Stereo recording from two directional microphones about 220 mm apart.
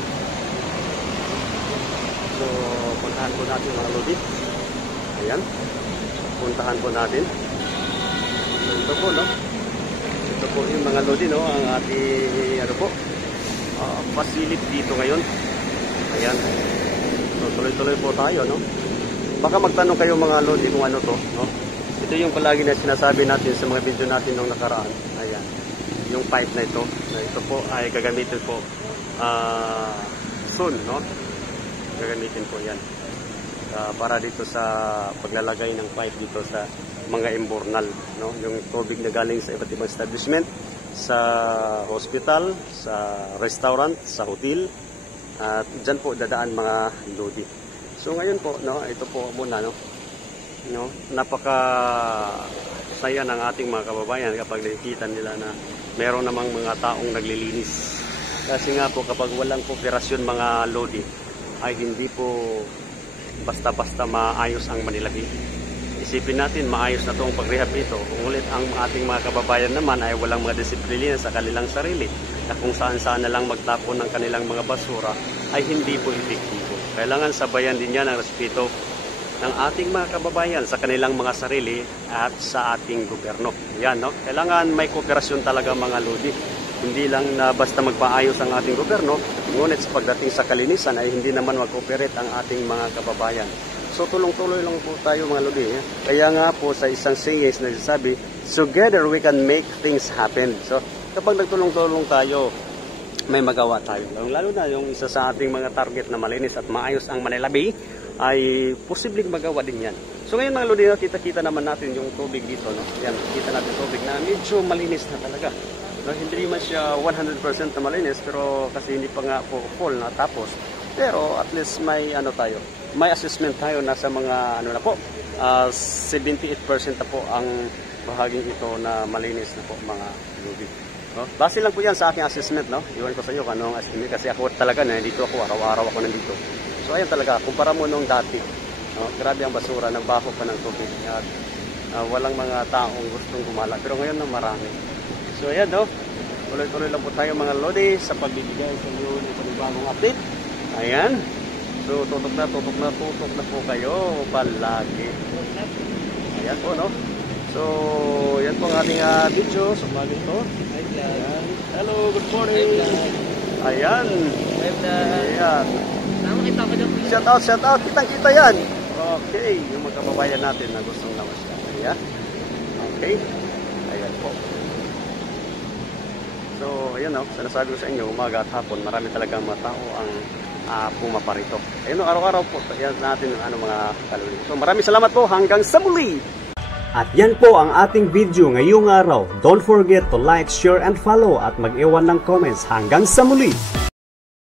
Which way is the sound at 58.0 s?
50° left (ahead or behind).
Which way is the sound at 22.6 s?
10° left (ahead or behind).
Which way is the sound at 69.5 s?
10° right (ahead or behind).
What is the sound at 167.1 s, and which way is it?
Speech, 15° left (ahead or behind).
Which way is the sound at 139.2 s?
15° left (ahead or behind).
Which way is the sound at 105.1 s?
10° left (ahead or behind).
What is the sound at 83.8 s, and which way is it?
Speech, centre (ahead or behind).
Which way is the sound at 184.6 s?
5° left (ahead or behind).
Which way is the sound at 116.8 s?
10° left (ahead or behind).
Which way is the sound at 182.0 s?
10° left (ahead or behind).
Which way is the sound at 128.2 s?
15° left (ahead or behind).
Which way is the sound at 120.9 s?
15° left (ahead or behind).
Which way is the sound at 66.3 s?
Centre (ahead or behind).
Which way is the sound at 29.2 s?
5° left (ahead or behind).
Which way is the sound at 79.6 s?
5° left (ahead or behind).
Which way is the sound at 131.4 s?
10° left (ahead or behind).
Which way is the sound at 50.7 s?
10° left (ahead or behind).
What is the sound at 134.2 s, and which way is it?
Speech, 10° left (ahead or behind).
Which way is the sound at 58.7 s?
10° left (ahead or behind).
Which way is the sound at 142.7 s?
10° left (ahead or behind).